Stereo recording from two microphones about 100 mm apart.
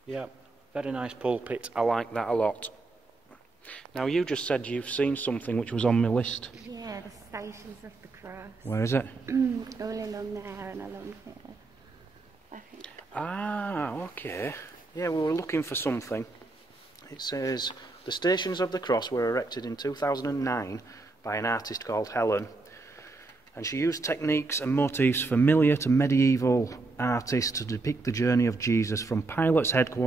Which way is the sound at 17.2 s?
40° left (ahead or behind).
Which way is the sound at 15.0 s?
35° left (ahead or behind).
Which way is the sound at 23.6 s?
35° left (ahead or behind).